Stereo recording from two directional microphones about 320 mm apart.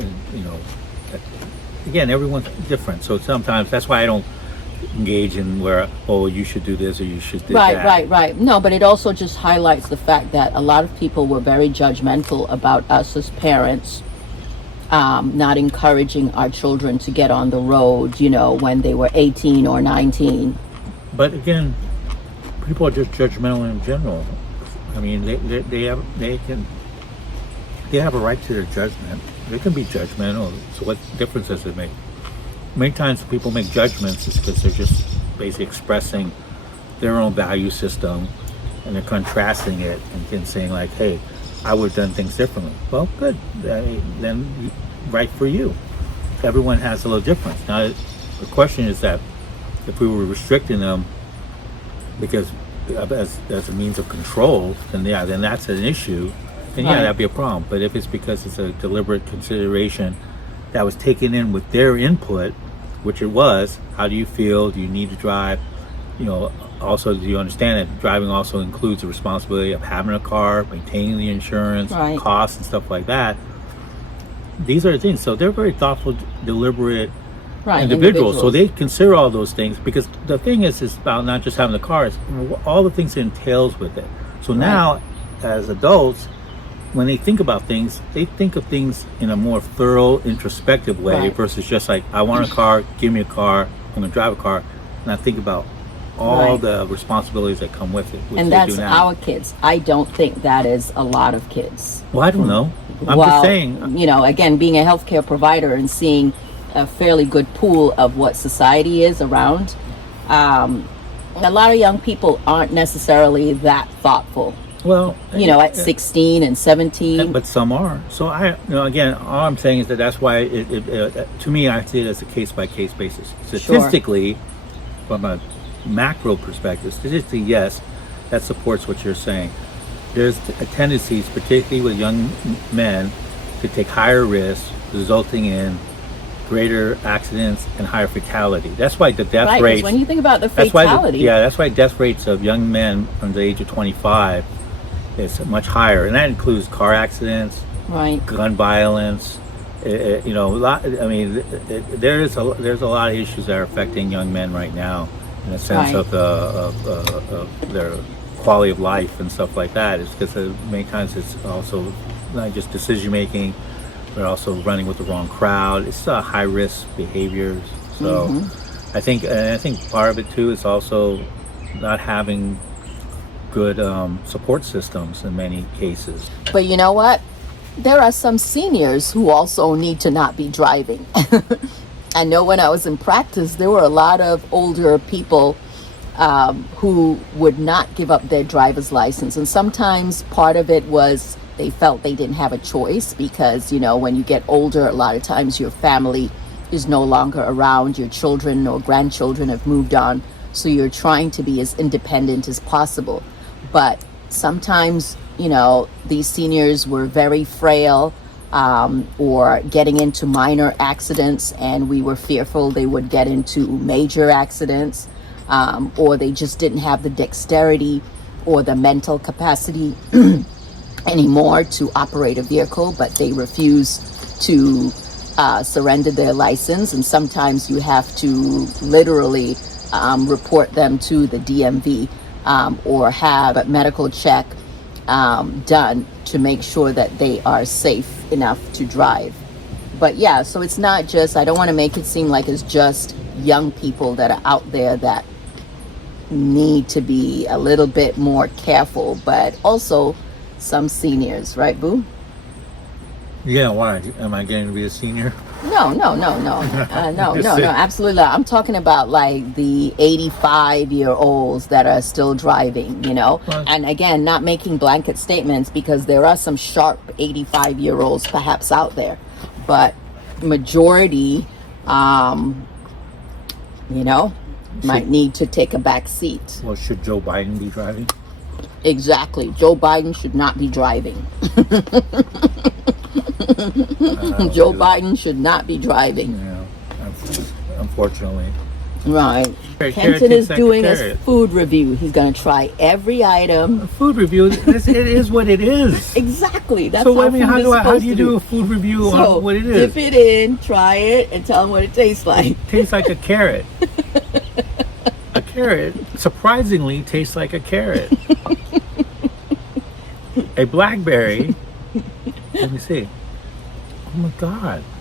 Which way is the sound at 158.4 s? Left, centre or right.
Centre.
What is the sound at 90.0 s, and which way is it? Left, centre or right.
Speech, centre.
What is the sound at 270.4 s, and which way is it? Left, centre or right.
Speech, centre.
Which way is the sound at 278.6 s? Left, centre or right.
Centre.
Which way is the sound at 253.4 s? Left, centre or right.
Centre.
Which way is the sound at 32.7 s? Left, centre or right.
Centre.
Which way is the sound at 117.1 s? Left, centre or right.
Centre.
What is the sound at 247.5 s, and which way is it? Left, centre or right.
A woman's voice, centre.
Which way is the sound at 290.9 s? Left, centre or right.
Centre.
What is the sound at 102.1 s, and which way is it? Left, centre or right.
Speech, centre.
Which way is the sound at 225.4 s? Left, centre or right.
Centre.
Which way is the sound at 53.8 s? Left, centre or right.
Centre.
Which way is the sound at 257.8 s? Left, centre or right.
Centre.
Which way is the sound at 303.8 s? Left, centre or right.
Left.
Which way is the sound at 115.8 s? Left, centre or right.
Centre.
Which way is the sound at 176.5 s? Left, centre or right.
Centre.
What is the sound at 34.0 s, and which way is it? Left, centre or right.
Speech, right.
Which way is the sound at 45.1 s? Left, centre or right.
Centre.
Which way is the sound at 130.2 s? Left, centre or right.
Centre.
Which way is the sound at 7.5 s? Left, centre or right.
Centre.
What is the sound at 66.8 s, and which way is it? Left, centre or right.
Speech, centre.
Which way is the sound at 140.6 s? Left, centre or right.
Centre.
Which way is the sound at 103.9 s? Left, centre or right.
Centre.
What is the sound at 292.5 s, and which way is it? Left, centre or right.
Speech, left.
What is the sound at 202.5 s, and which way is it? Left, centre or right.
A woman's voice, centre.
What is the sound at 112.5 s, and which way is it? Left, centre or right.
Speech, centre.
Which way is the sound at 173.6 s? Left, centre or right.
Centre.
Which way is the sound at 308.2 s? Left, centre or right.
Left.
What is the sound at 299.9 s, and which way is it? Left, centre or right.
Speech, left.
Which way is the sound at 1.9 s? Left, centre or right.
Centre.